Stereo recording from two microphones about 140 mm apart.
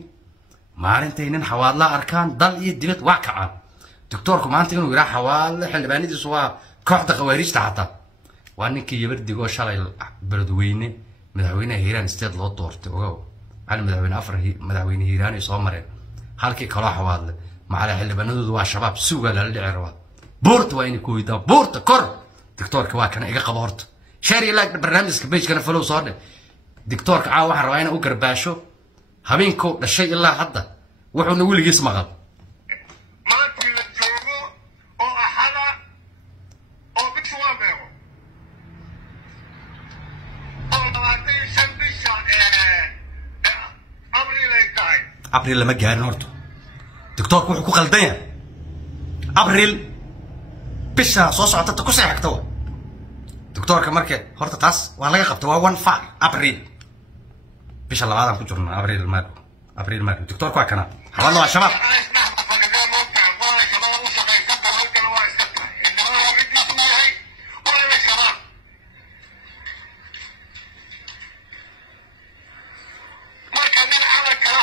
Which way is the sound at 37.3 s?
30° right (ahead or behind).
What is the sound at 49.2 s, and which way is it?
A man's voice, 5° right (ahead or behind).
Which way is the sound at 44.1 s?
30° right (ahead or behind).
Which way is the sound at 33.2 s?
35° right (ahead or behind).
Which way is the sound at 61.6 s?
35° right (ahead or behind).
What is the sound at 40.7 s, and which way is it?
Telephone, 30° right (ahead or behind).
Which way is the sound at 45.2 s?
Centre (ahead or behind).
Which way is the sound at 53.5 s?
5° right (ahead or behind).